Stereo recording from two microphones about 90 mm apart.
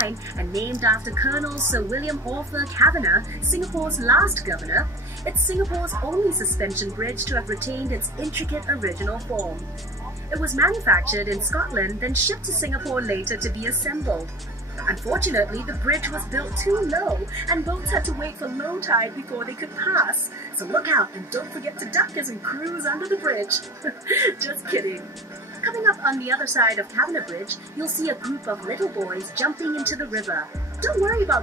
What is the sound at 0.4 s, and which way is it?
A woman's voice, 35° right (ahead or behind).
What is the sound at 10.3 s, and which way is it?
A woman's voice, 30° right (ahead or behind).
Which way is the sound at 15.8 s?
30° right (ahead or behind).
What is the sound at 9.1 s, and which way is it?
A woman's voice, 20° right (ahead or behind).